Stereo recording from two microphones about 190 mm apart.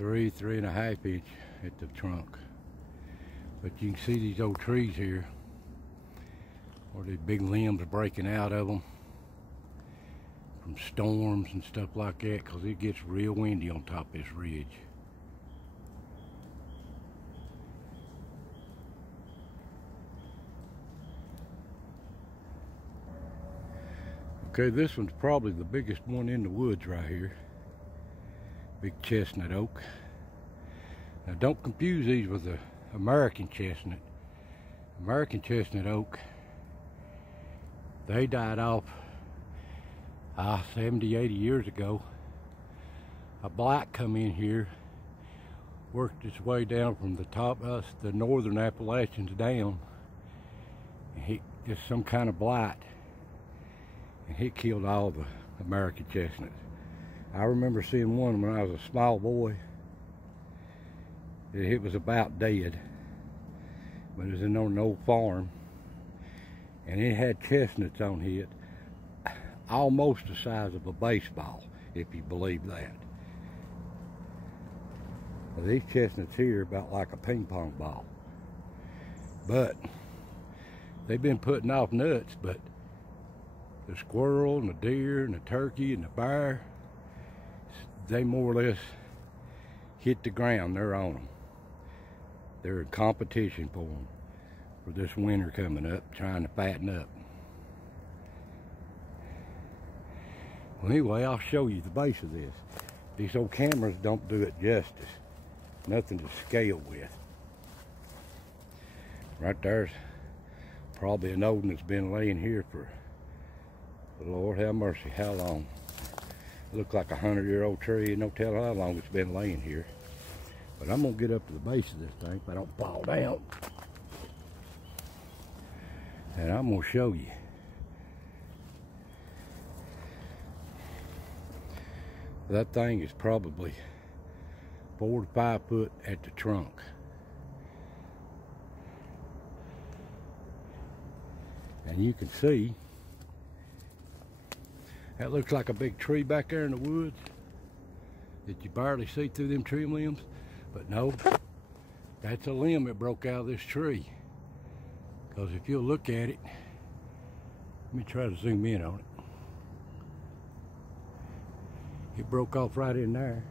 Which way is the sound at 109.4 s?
5° left (ahead or behind).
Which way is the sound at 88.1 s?
10° left (ahead or behind).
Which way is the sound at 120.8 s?
15° left (ahead or behind).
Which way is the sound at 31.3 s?
5° left (ahead or behind).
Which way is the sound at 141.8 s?
20° left (ahead or behind).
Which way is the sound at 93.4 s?
5° left (ahead or behind).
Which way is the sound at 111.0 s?
Centre (ahead or behind).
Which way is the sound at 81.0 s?
5° left (ahead or behind).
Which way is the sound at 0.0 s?
Centre (ahead or behind).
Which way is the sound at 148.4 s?
Centre (ahead or behind).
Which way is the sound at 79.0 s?
5° left (ahead or behind).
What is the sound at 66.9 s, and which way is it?
Speech, 10° left (ahead or behind).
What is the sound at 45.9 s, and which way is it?
A man's voice, 5° left (ahead or behind).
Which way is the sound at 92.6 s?
5° left (ahead or behind).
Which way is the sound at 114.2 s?
5° left (ahead or behind).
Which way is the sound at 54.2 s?
5° left (ahead or behind).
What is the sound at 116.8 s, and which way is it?
Speech, 5° left (ahead or behind).